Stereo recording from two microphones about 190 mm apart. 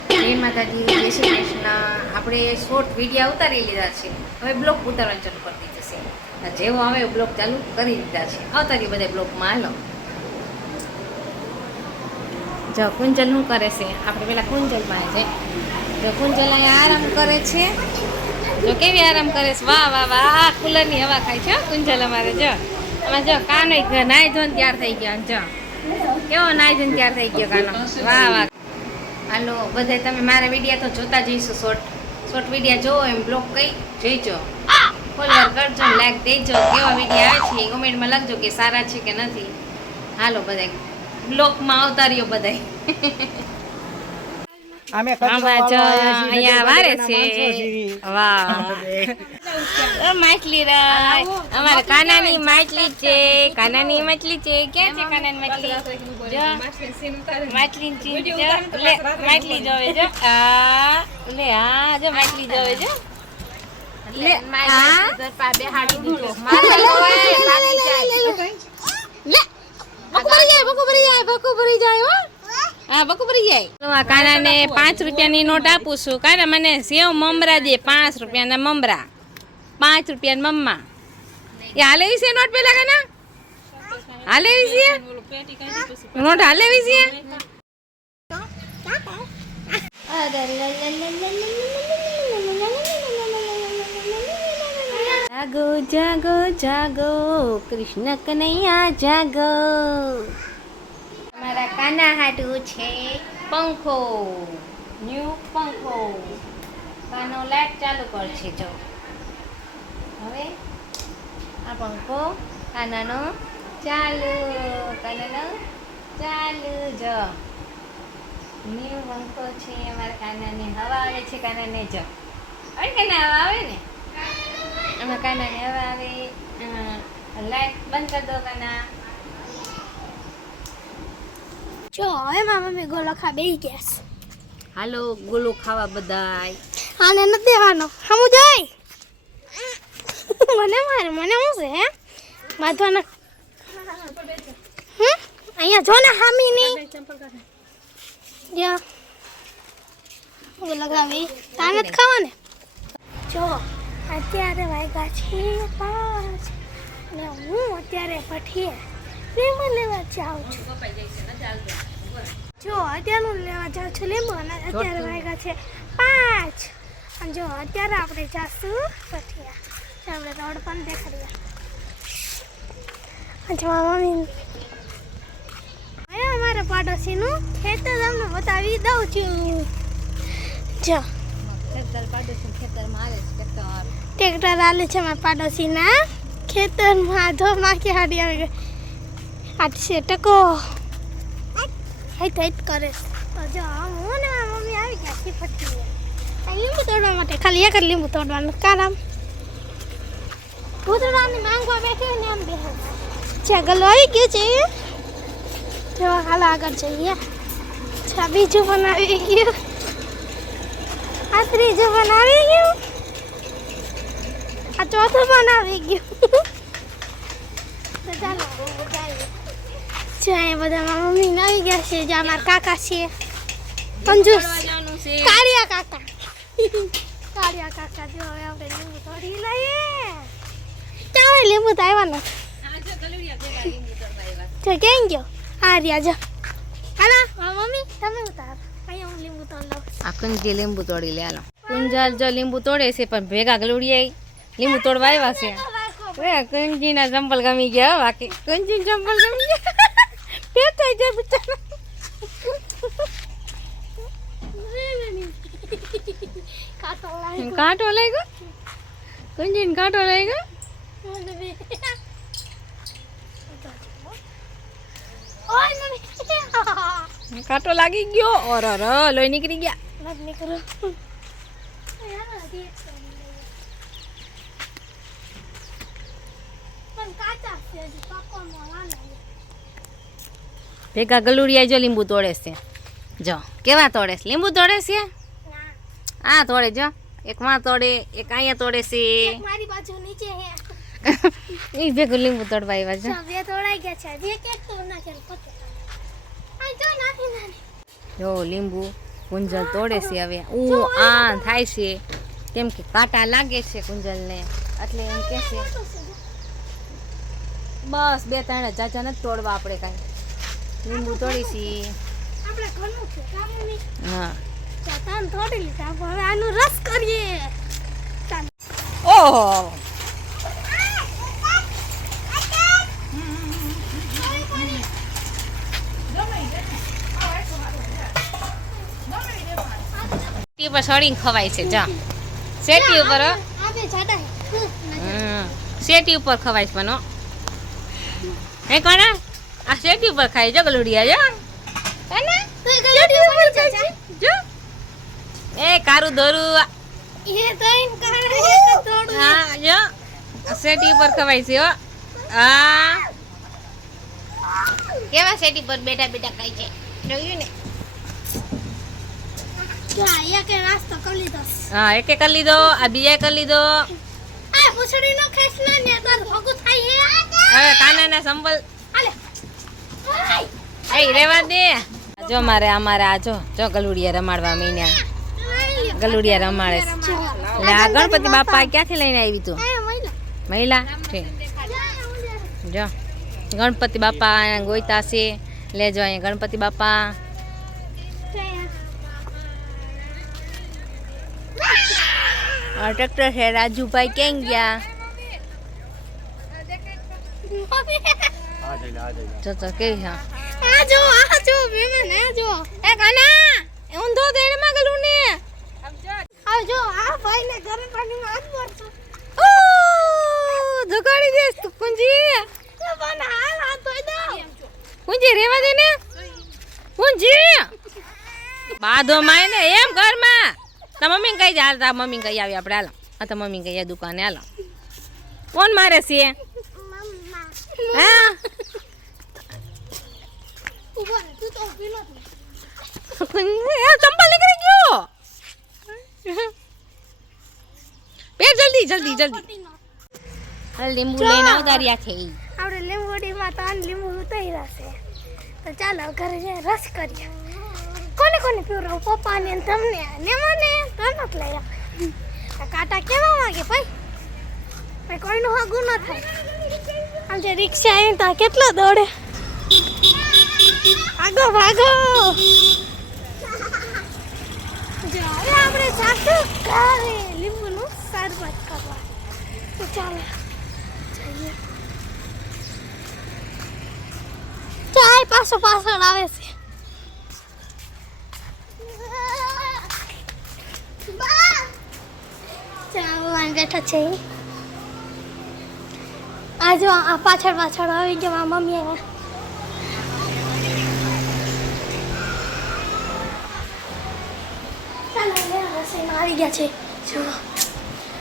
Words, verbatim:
જય માતાજી, જય શ્રી કૃષ્ણ. આપણે શોર્ટ વિડીયો ઉતારી લીધા છે, હવે બ્લોગ ઉતારવાનું ચાલુ કરી દીધું છે. જેવો હવે બ્લોગ ચાલુ કરી દીધા છે, આવતા રહ્યું બધા બ્લોગમાં. હાલો જો કુંજલ શું કરે છે, આપણે પેલા કુંજલ પાસે છે. જો કુંજલ અહીંયા આરામ કરે છે, જો કેવી આરામ કરે છે. વાહ વાહ વાહ, કુલરની હવા ખાય છે કુંજલ અમારે. જો આમાં જો કાનો નાઈ ધોઈને તૈયાર થઈ ગયો. જો કેવો નાઈ ધોઈને તૈયાર થઈ ગયો કાનો. વાહ વાહ. હાલો બધે તમે મારા વિડીયો તો જોતા જઈશું. શોર્ટ શોર્ટ વિડીયો જોવો એમ બ્લોગ કઈ જોઈજો, ફોલોવર કરજો, લાઈક દેજો. કેવા વિડીયો આવે છે કોમેન્ટમાં લખજો કે સારા છે કે નથી. હાલો બધા બ્લોગમાં આવતા રહ્યો બધા. અહીંયા વારે છે. વાહ માછલી અમારે કાનાની માછલી છે, કાનાની માછલી છે. ક્યાં છે કાનાની માછલી? માછલી માછલી જોવે જો. આ લે હા જો માછલી જોવે જો. લે આ બેહાડી દીધો. બકુ ભરી જાય, બકુ ભરી જાય હો. હા બકુ ભરી જાય. કાનાને પાંચ રૂપિયાની નોટ આપું છું. કાના મને સેવ મમરા દે, પાંચ રૂપિયાના મમરા, પાંચ રૂપિયાના મમ્મા. એ હાલેવી છે નોટ પેલા કાના? હાલેવી છે નોટ? હાલેવી છે? જાગો જાગો જાગો કૃષ્ણ કનૈયા જાગો. મારા કાના હાટું છે પંખો, ન્યુ પંખો. કાનો લાઈટ ચાલુ કરશે. જો હવે આ પંખો કાનાનો ચાલુ, કાનાનો ચાલુ. જો ન્યુ પંખો છે અમારા કાનાને. હવા આવે છે કાનાને. જો આવે કે ના હવા આવે ને? આમાં કાનાને હવા આવે. લાઈટ બંધ કરી દો કાના. જો હવે મારા મમ્મી ગોલો ખા બેહી ગયા. હાલો ગોલો ખાવા બધાય. આને ન દેવાનો હમુ જાય. મને મારે મને શું છે હે માધવાના? હમ અહીંયા જો ને હામી ની યા ગોલો ખાવી તાને જ ખાવાને. જો અત્યારે વાગ્યા છે પાંચ ને હું અત્યારે પઠીએ લીંબુ લેવા જાઉં છું. જો અત્યારનું લેવા જાઉં છું લીંબુ, અને અત્યારે વાગ્યા છે પાંચ. અને જો અત્યારે આપણે જાશું પઠિયા. આપણે રોડ પણ દેખાડીએ. જો મમ્મી હવે અમારા પાડોશીનું ખેતર તમને બતાવી દઉં છું. જો ખેતર પાડોશી ખેતરમાં આવે છે. ખેતર ટ્રેક્ટર આલે છે મારા પાડોશીના ખેતરમાં. ધો માખી હાડી આવી ગઈ. આઠસે ટકો હેત હેત કરે. તો જો હું ને મમ્મી આવી ગયા છે ફટી લીંબુ તોડવા માટે. ખાલી એક જ લીંબુ તોડવાનું કામ. ભૂતરાની માંગવા બેઠી ને આમ બેહે છે. ગલો આવી ગયો છે. જો હાલ આગળ જઈએ. છા બીજું પણ આવી ગયું. આ ત્રીજું પણ આવી ગયું. આ ચોથું પણ આવી ગયું. તો ચાલો જઈએ. જો એ બધા મમ્મી આવી ગયા છે. જે અમારા કાકા છે કંજૂસ કાળિયા કાકા. કાળિયા કાકા જો હવે આપણે લીંબુ તોડી લઈએ. ક્યાં લીંબુ તો આવ્યા નથી. જો ક્યાં ગયો? આ રહ્યા જો. હાલો મમ્મી તમે ઉતાર. અહીંયા હું લીંબુ તોડ લઉં. આ કંજી લીંબુ તોડી લે. હાલો કુંજલ જો લીંબુ તોડે છે, પણ ભેગા ગલુડિયા લીંબુ તોડવા આવ્યા છે. કંજી ના ચંપલ ગમી ગયા. બાકી કંજી ચંપલ ગમી ગયા. પેટાઈ જાય બિચારા. કાંટો લઈ ગયો. કંજીને કાંટો લઈ ગયો. ઓય મમ્મી કાંટો લાગી ગયો. ઓર ઓર લોહી નીકળી ગયા. મત નીકળો. પણ કાચા છે પાકો મોળા ભેગા ગલુડિયા જો લીંબુ તોડે છે. જો કેવા તોડે છે લીંબુ તોડે છે. આ તોડે જો એક માં તોડે એક અહીંયા તોડે છે. એક મારી બાજુ નીચે હે ઈ ભેગું લીંબુ તોડવા આવ્યા છે. બે તોડાઈ ગયા છે. જે કેક તો ના ચાલ પતે. આ જો નાની નાની જો લીંબુ કુંજલ તોડે છે. હવે ઊ આ થાય છે કેમ કે કાંટા લાગે છે કુંજલને એટલે એમ કહે છે બસ બે ત્રણ જાજા નથી તોડવા આપણે કાંઈ. લીંબુ તોડી છી આપણે ઘરનું છે કામ નહીં. હા ચાતાન તોડી લીધા. હવે આનો રસ કરીએ. ઓહો સેટી ઉપર સળીને ખવાય છે. જા સેટી ઉપર સેટી ઉપર ખવાય છે પણ હે કોણા આ સેટી ઉપર ખાય જો ગલુડિયા જો હે ને સેટી ઉપર ખાય જો એ કારું દોરું એ તઈન કારે તોડું હા જો સેટી ઉપર ખવાય છે હો. આ કેવા સેટી પર બેઠા બેઠા ખાય છે જોયું ને. હા એક નાસ્તો કરી લીધો. હા એક એક કરી લીધો. આ બીજા કરી લીધો. આ પૂછડી નો ખેસના ને તાર ભગુ થાય હે. હવે કાનાના સંભલ હાલે એ રેવા દે. જો મારે અમારે આ જો જો ગલુડિયા રમાડવા મહિના ગલુડિયા રમાડે છે. એટલે આ ગણપતિ બાપા ક્યાંથી લઈને આવી તું મહિલા જો ગણપતિ બાપા ગોઈતા છે. લેજો અહીંયા ગણપતિ બાપા. ટ્રેક્ટર છે રાજુભાઈ ક્યાં ગયા જો તો કેવી હા આ જો આ જો બેન આ જો એ કાના ઊંધો દેડ માં ગલું ને આ જો આ ભાઈ ને ગરમ પાણીમાં હાથ મારતો ઓ જગાડી દેસ તું કુંજી બન હાલ હાથ ધોઈ દો કુંજી રેવા દે ને કુંજી બાધો માય ને એમ ઘરમાં તા મમ્મી કઈ જા તા મમ્મી કઈ આવી આપણે હાલો. આ તો મમ્મી કઈ દુકાને હાલો. કોણ મારે છે હા ઉભો તું તો પીલો એ ચંપલ નીકળી ગયો. બે જલ્દી જલ્દી જલ્દી હાલ લીંબુ લઈને આવતાર્યા છે. આપણે લીંબુડીમાં ત્રણ લીંબુ ઉતાર્યા છે તો ચાલો ઘરે જઈને રસ કરીએ. કોને કોને પીવરાવ પપ્પા ને તમને ને મને તને જ લઈ આ કાંટા કેવા વાગે ભાઈ ભાઈ કોઈનું હગું ન થાય. આમ જે રિક્ષા આવી તો કેટલો દોડે. ભાગો ભાગો જો હવે આપણે જાતું ઘરે લીંબુનું શરબત કરવા. તો ચાલો જઈએ. ચાય પાછો પાછળ આવે છે. બેઠા છે આ જો આ પાછળ પાછળ આવી ગયા મમ્મી આવ્યા. ચાલો રસોઈમાં આવી ગયા છે જો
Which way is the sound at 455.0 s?
10° left (ahead or behind).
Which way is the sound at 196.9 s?
40° right (ahead or behind).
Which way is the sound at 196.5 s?
20° right (ahead or behind).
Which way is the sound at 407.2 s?
15° left (ahead or behind).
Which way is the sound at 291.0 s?
5° left (ahead or behind).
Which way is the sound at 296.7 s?
50° right (ahead or behind).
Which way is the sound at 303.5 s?
5° right (ahead or behind).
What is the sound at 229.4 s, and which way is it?
Speech, 10° left (ahead or behind).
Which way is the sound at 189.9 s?
Centre (ahead or behind).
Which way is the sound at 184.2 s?
5° left (ahead or behind).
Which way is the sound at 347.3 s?
45° left (ahead or behind).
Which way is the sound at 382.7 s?
5° right (ahead or behind).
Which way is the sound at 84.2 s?
5° right (ahead or behind).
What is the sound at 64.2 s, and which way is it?
Speech, 15° left (ahead or behind).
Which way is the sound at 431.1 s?
45° right (ahead or behind).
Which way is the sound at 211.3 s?
15° left (ahead or behind).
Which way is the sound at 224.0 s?
10° left (ahead or behind).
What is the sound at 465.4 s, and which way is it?
Vehicle, 10° left (ahead or behind).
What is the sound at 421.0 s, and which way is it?
A woman's voice, 5° right (ahead or behind).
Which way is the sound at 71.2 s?
20° left (ahead or behind).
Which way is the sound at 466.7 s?
20° left (ahead or behind).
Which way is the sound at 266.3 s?
20° right (ahead or behind).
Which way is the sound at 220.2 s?
Centre (ahead or behind).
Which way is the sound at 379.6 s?
10° left (ahead or behind).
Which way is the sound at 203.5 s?
10° right (ahead or behind).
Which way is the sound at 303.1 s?
40° left (ahead or behind).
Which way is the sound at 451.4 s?
10° left (ahead or behind).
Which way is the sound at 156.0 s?
15° left (ahead or behind).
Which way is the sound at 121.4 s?
15° right (ahead or behind).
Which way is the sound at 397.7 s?
30° left (ahead or behind).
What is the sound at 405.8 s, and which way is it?
Vehicle, 10° right (ahead or behind).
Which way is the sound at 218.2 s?
10° right (ahead or behind).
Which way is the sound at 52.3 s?
10° right (ahead or behind).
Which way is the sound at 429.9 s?
40° right (ahead or behind).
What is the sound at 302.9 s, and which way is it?
Speech, 20° left (ahead or behind).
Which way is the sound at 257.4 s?
5° left (ahead or behind).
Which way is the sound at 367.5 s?
Centre (ahead or behind).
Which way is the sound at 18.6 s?
Centre (ahead or behind).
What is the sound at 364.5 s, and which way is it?
A child's voice, 60° left (ahead or behind).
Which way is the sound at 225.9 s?
25° right (ahead or behind).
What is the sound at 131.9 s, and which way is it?
A woman's voice, 30° left (ahead or behind).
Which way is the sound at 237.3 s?
25° right (ahead or behind).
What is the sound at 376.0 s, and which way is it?
A woman's voice, 10° left (ahead or behind).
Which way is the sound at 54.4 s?
25° left (ahead or behind).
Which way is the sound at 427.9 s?
10° right (ahead or behind).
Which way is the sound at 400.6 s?
55° left (ahead or behind).